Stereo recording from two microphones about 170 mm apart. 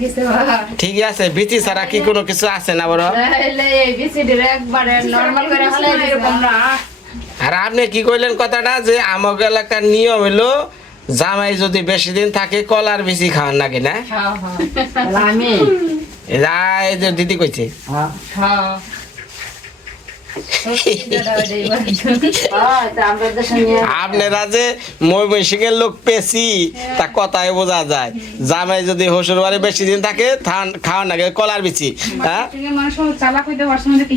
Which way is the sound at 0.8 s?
Centre (ahead or behind).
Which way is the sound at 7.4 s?
Centre (ahead or behind).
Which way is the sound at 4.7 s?
60° right (ahead or behind).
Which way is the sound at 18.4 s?
40° right (ahead or behind).